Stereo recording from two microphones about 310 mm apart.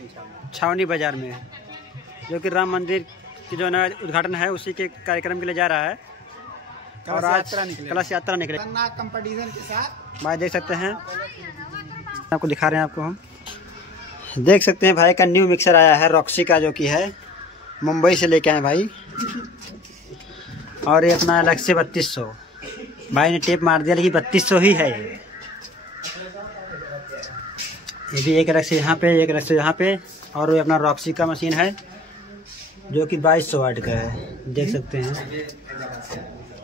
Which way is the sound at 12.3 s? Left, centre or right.
Centre.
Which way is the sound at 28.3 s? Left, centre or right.
Centre.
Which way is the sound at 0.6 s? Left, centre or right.
Centre.